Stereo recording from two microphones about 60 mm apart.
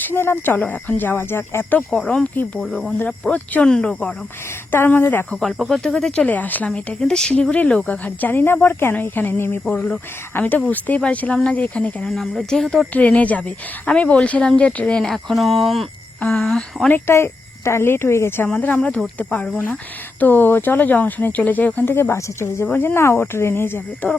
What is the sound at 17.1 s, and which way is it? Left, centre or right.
Speech, left.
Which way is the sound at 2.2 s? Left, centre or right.
Left.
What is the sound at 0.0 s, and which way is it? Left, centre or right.
Speech, left.